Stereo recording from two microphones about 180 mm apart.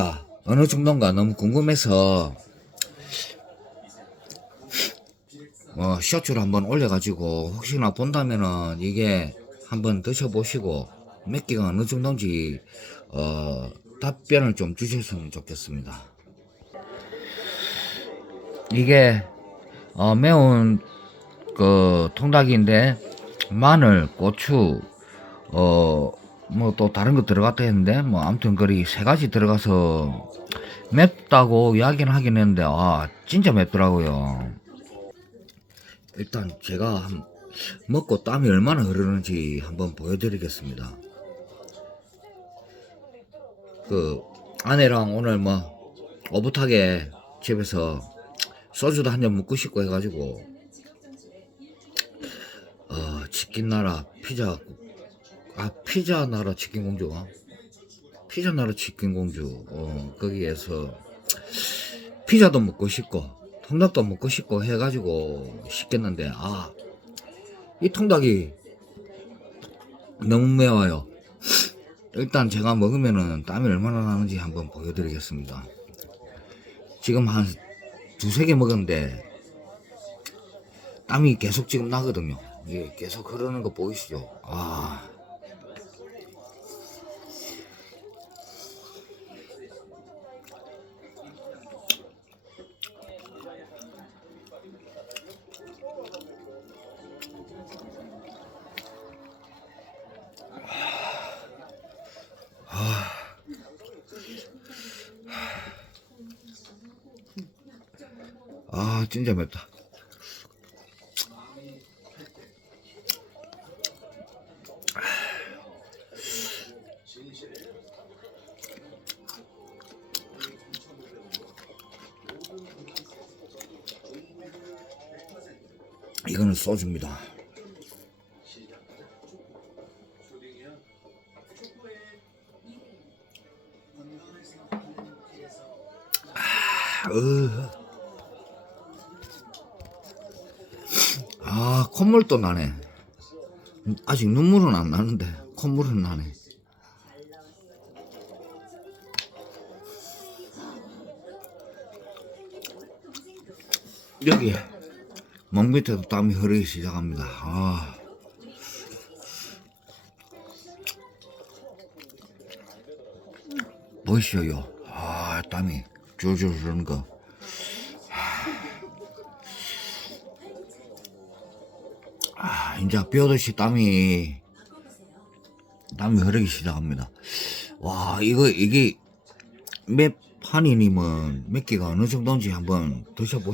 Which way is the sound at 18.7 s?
10° left (ahead or behind).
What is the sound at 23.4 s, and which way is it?
Speech, 5° left (ahead or behind).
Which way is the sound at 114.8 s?
Centre (ahead or behind).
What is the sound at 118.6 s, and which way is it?
Scissors, centre (ahead or behind).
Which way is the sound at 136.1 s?
5° left (ahead or behind).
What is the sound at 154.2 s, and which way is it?
Speech, 5° right (ahead or behind).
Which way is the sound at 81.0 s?
5° left (ahead or behind).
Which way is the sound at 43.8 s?
Centre (ahead or behind).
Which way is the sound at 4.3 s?
Centre (ahead or behind).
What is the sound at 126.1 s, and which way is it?
Speech, centre (ahead or behind).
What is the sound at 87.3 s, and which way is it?
Music, 5° left (ahead or behind).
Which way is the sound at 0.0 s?
5° left (ahead or behind).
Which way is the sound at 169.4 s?
5° left (ahead or behind).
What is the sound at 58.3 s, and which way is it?
Speech, centre (ahead or behind).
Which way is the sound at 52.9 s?
Centre (ahead or behind).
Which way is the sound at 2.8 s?
Centre (ahead or behind).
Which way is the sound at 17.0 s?
15° left (ahead or behind).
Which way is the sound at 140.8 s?
10° left (ahead or behind).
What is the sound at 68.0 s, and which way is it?
Speech, 5° left (ahead or behind).